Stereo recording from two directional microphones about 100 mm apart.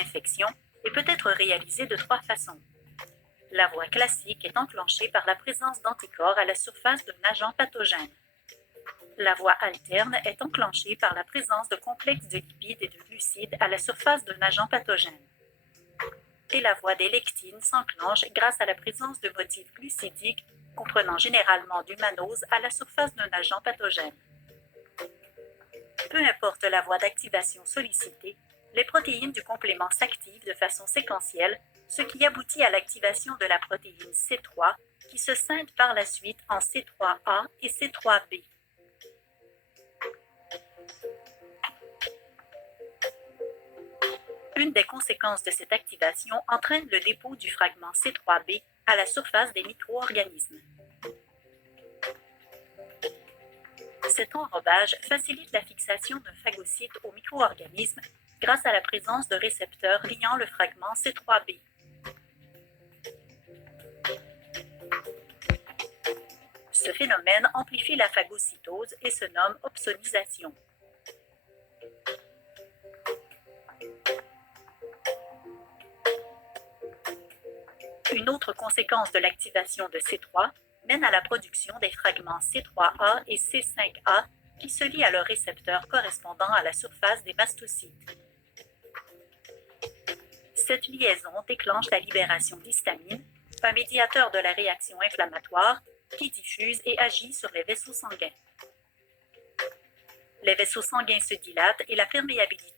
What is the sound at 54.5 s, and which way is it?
Speech, 20° right (ahead or behind).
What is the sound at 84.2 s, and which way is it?
Music, 35° left (ahead or behind).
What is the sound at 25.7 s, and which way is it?
Tick-tock, 25° right (ahead or behind).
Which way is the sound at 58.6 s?
20° right (ahead or behind).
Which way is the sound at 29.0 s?
25° right (ahead or behind).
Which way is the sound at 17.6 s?
35° left (ahead or behind).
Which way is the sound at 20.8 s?
25° right (ahead or behind).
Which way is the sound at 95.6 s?
40° left (ahead or behind).